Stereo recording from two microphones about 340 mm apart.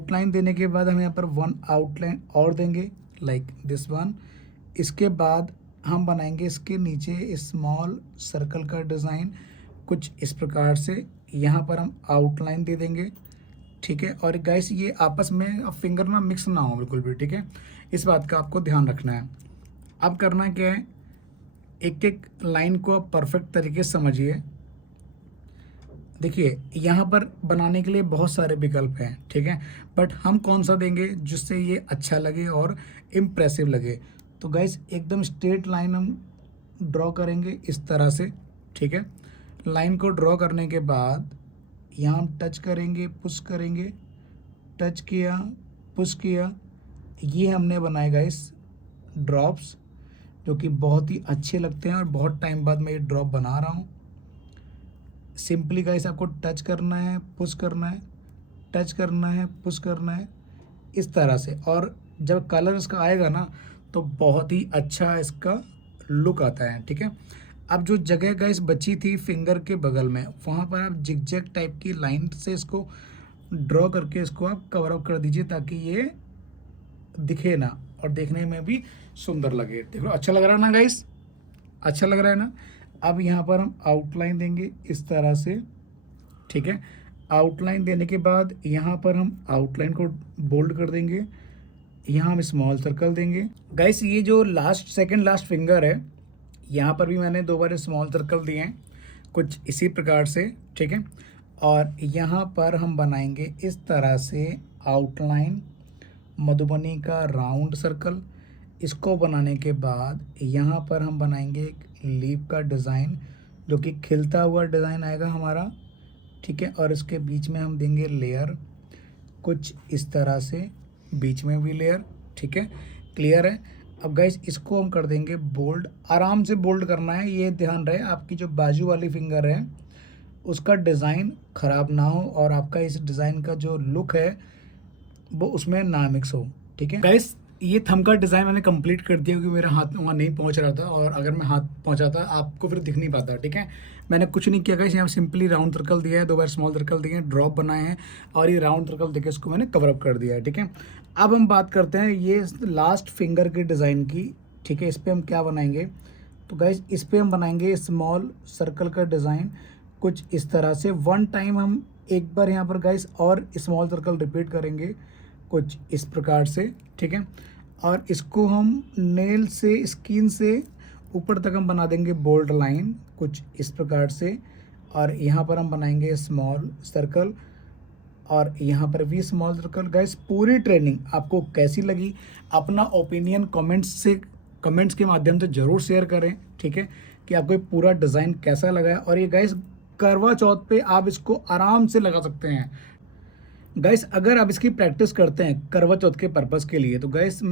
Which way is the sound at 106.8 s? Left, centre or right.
Right.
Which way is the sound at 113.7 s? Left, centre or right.
Centre.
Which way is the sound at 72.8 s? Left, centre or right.
Centre.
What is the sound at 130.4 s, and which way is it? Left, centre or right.
Speech, centre.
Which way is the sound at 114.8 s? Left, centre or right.
Right.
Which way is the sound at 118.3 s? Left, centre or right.
Right.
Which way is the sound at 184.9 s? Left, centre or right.
Right.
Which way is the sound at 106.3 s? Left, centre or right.
Centre.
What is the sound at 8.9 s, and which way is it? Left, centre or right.
Speech, right.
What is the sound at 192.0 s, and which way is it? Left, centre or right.
Speech, right.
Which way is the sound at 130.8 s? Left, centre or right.
Right.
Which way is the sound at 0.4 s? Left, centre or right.
Right.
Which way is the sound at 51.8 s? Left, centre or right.
Right.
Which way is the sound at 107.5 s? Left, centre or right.
Centre.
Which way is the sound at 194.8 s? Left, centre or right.
Centre.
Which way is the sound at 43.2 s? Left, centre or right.
Centre.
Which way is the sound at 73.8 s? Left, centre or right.
Centre.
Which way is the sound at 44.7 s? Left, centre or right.
Right.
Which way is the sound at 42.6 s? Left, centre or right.
Right.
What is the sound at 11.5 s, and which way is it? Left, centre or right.
Speech, right.